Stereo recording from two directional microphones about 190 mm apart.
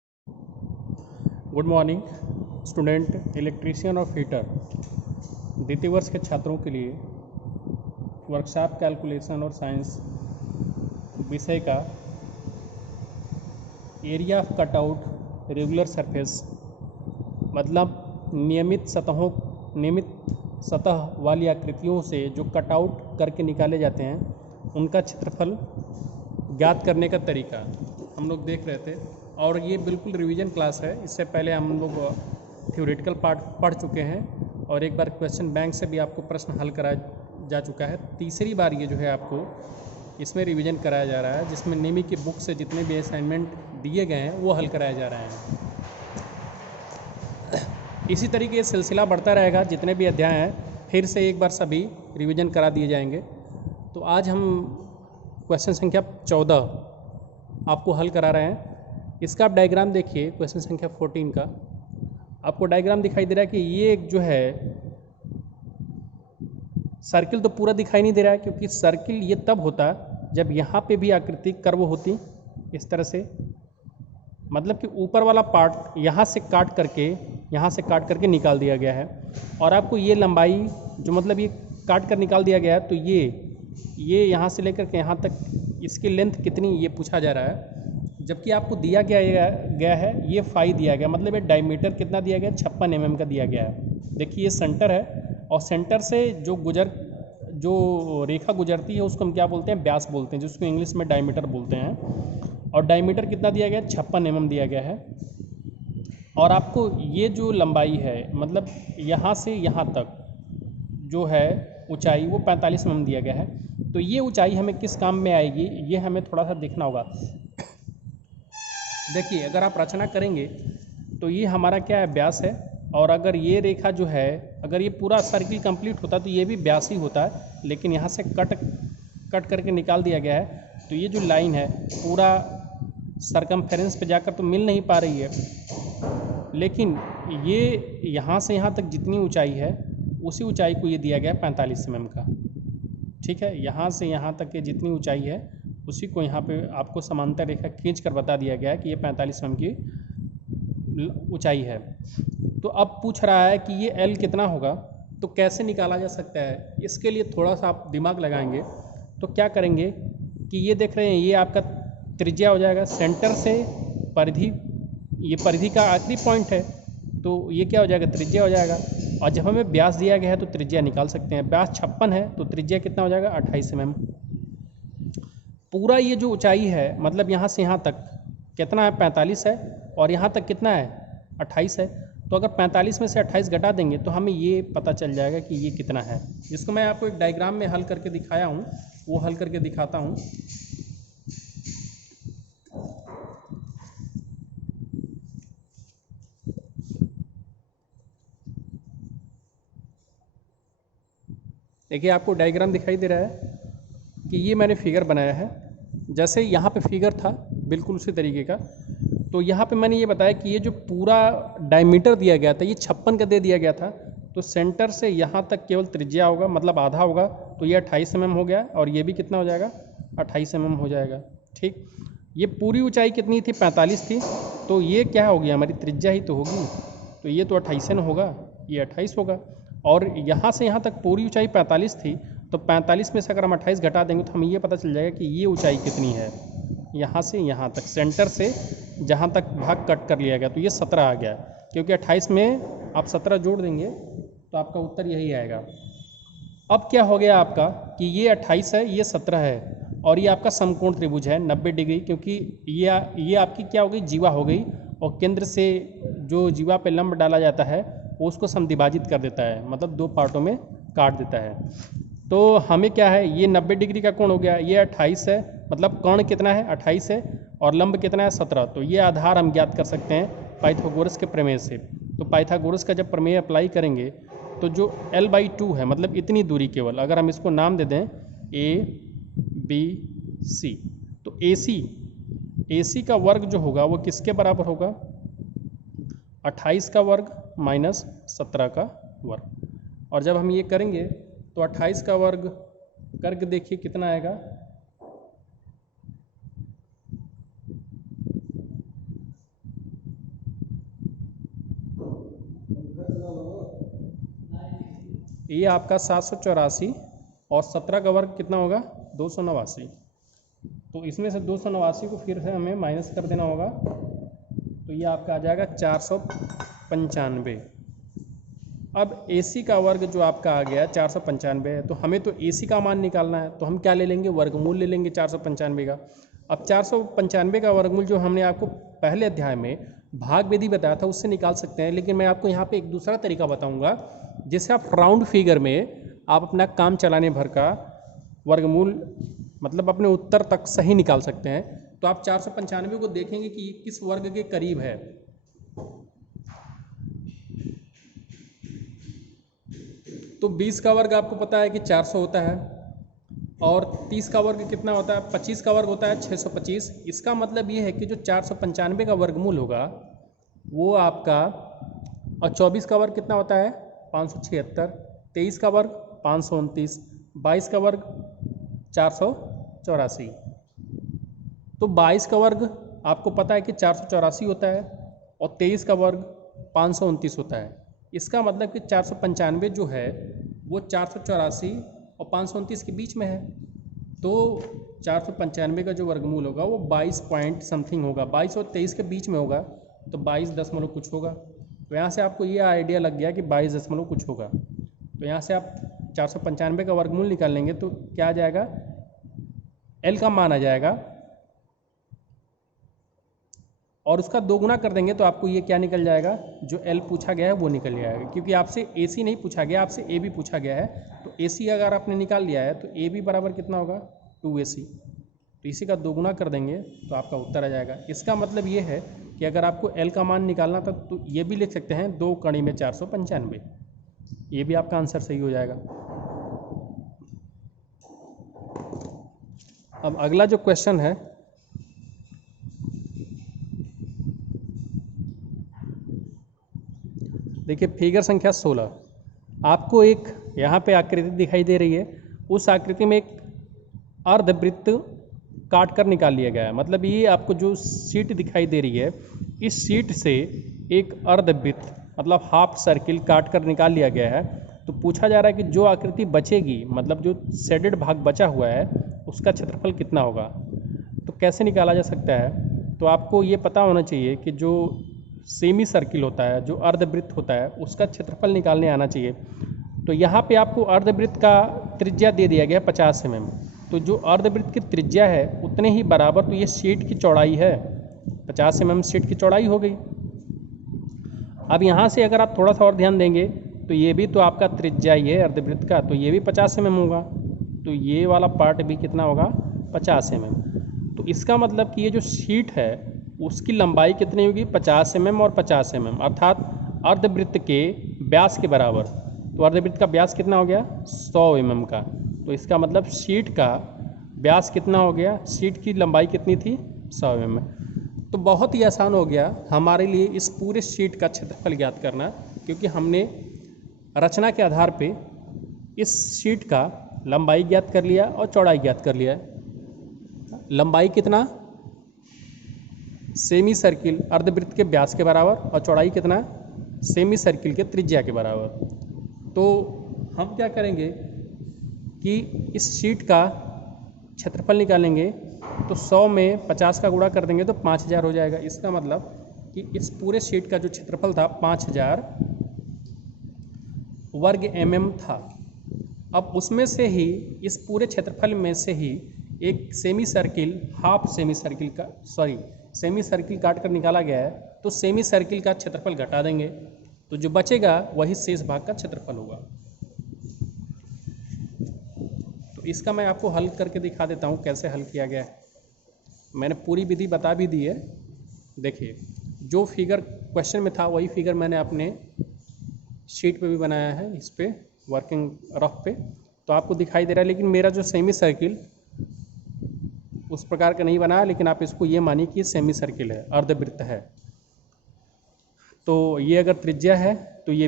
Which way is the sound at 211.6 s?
50° right (ahead or behind).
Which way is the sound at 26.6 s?
55° right (ahead or behind).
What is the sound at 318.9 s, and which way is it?
Speech, 55° right (ahead or behind).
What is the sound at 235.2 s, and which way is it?
A man's voice, 40° right (ahead or behind).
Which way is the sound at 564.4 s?
55° right (ahead or behind).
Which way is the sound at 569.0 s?
55° right (ahead or behind).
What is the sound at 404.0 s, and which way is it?
A man's voice, 55° right (ahead or behind).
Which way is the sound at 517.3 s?
45° right (ahead or behind).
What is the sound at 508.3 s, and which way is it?
A man's voice, 60° right (ahead or behind).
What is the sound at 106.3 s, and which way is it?
A man's voice, 30° right (ahead or behind).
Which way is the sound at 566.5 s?
60° right (ahead or behind).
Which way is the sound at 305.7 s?
55° right (ahead or behind).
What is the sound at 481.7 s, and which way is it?
A man's voice, 40° right (ahead or behind).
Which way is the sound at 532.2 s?
55° right (ahead or behind).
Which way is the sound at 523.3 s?
50° right (ahead or behind).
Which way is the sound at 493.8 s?
40° right (ahead or behind).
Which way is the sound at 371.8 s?
60° right (ahead or behind).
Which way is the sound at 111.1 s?
35° right (ahead or behind).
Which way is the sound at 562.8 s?
55° right (ahead or behind).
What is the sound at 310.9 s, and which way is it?
Speech, 50° right (ahead or behind).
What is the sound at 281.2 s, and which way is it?
Speech, 40° right (ahead or behind).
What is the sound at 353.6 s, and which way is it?
A man's voice, 60° right (ahead or behind).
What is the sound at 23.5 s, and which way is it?
Speech, 45° right (ahead or behind).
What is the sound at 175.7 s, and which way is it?
A man's voice, 40° right (ahead or behind).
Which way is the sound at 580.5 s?
55° right (ahead or behind).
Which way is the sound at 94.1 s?
40° right (ahead or behind).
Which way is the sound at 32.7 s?
60° right (ahead or behind).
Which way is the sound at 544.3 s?
50° right (ahead or behind).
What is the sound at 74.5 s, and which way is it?
A man's voice, 45° right (ahead or behind).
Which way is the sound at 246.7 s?
40° right (ahead or behind).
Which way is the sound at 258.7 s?
40° right (ahead or behind).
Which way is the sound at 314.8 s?
50° right (ahead or behind).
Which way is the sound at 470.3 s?
40° right (ahead or behind).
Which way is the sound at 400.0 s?
50° right (ahead or behind).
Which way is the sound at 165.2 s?
45° right (ahead or behind).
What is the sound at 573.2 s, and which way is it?
A man's voice, 60° right (ahead or behind).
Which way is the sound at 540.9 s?
55° right (ahead or behind).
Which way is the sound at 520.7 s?
60° right (ahead or behind).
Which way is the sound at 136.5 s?
40° right (ahead or behind).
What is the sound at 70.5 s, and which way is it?
A man's voice, 45° right (ahead or behind).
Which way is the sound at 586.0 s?
45° right (ahead or behind).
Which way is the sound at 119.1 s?
55° right (ahead or behind).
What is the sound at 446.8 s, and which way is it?
A man's voice, 45° right (ahead or behind).